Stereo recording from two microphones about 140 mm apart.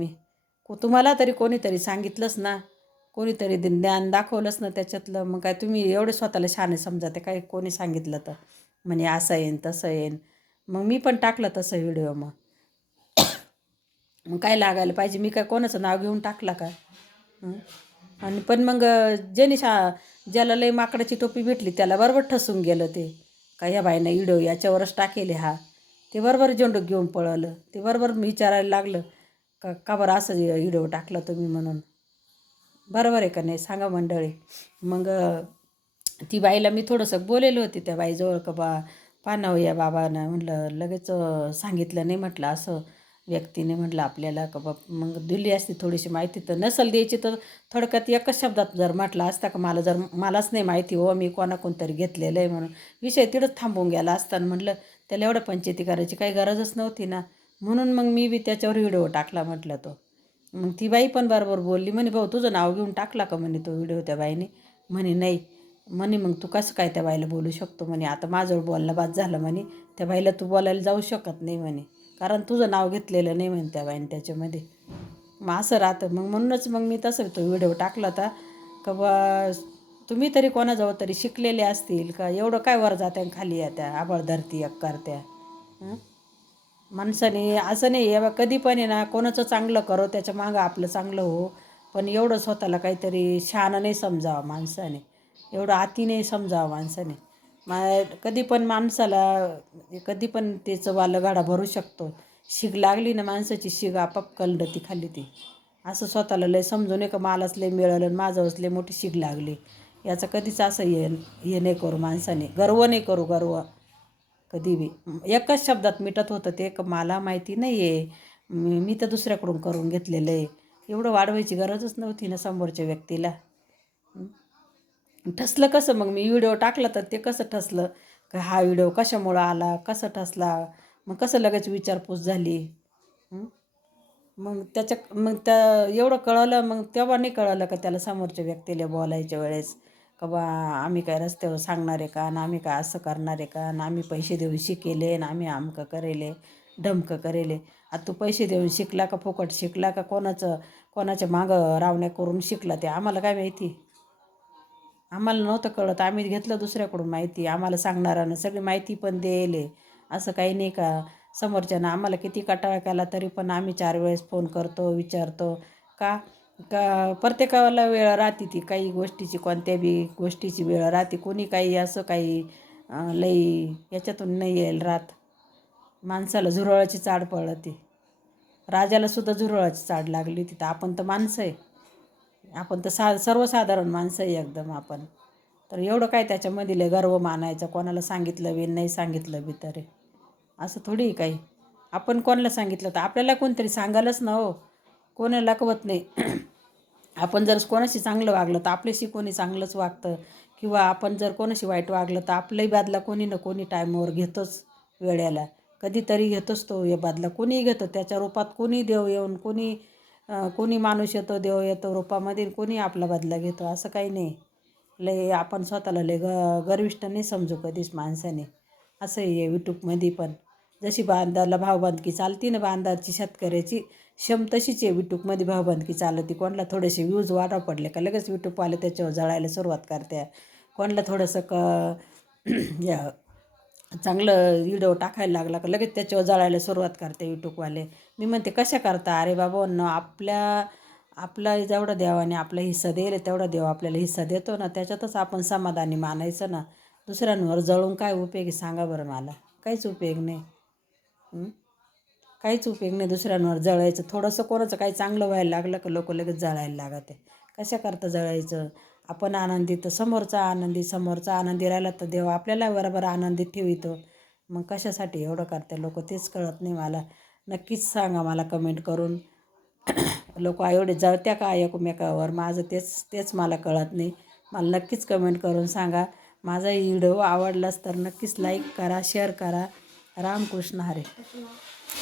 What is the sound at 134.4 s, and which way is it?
A woman's voice, 5° right (ahead or behind).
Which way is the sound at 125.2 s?
15° right (ahead or behind).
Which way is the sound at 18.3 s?
15° right (ahead or behind).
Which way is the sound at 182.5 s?
10° right (ahead or behind).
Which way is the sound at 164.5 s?
15° right (ahead or behind).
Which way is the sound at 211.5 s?
15° right (ahead or behind).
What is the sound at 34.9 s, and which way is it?
Speech, centre (ahead or behind).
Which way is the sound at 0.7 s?
15° right (ahead or behind).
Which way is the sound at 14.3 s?
10° right (ahead or behind).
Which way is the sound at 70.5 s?
15° right (ahead or behind).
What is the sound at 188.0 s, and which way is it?
Speech, 15° right (ahead or behind).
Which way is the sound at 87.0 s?
10° right (ahead or behind).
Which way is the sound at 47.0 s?
10° right (ahead or behind).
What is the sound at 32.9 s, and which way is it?
Speech, 15° right (ahead or behind).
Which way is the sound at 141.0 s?
15° right (ahead or behind).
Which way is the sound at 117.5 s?
10° right (ahead or behind).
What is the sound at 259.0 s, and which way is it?
Speech, 15° right (ahead or behind).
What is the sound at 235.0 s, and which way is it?
Speech, 10° right (ahead or behind).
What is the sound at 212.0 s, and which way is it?
A woman's voice, 15° right (ahead or behind).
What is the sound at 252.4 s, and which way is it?
Speech, 15° right (ahead or behind).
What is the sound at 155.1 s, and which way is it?
Speech, 15° right (ahead or behind).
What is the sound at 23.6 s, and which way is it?
Speech, 15° right (ahead or behind).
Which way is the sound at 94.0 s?
15° right (ahead or behind).